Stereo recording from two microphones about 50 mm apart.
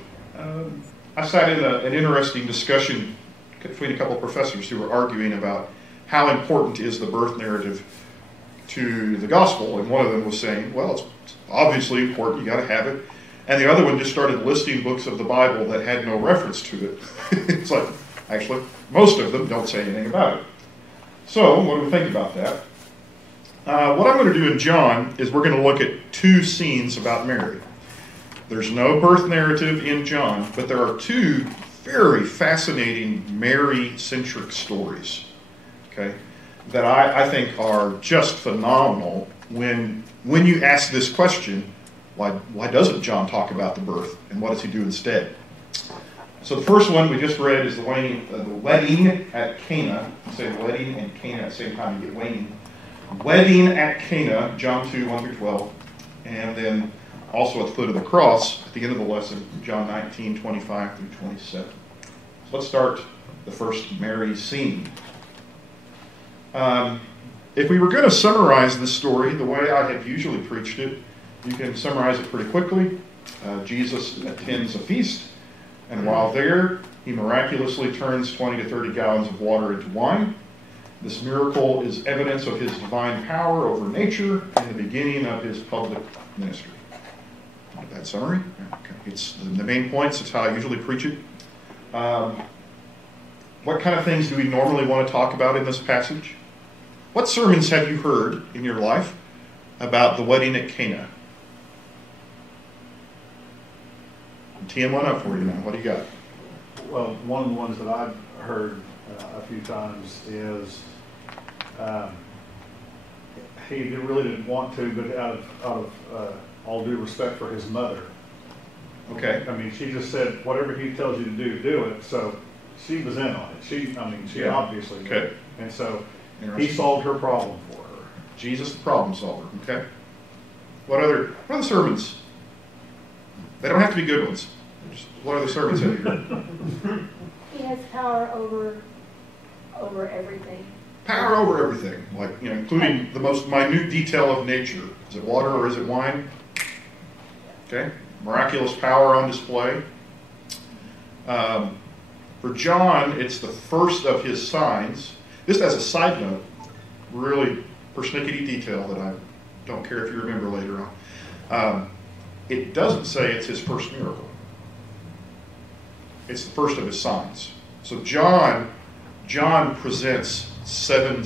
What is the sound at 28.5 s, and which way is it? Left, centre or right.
A man's voice, centre.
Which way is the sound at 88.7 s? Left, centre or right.
Left.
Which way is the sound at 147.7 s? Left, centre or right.
Centre.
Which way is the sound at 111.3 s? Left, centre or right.
Left.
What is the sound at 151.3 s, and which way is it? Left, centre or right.
Speech, centre.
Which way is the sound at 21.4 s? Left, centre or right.
Centre.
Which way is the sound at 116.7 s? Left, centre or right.
Centre.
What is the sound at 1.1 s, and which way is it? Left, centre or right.
Speech, centre.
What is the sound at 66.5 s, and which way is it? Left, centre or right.
Speech, centre.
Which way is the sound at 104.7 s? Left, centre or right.
Centre.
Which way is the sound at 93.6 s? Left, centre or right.
Centre.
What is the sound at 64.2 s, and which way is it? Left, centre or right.
Speech, centre.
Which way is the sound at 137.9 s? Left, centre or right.
Right.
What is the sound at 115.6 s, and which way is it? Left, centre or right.
Speech, left.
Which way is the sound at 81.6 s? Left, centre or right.
Centre.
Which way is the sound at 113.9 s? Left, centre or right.
Centre.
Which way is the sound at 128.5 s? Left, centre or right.
Centre.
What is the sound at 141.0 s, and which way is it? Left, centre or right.
A man's voice, centre.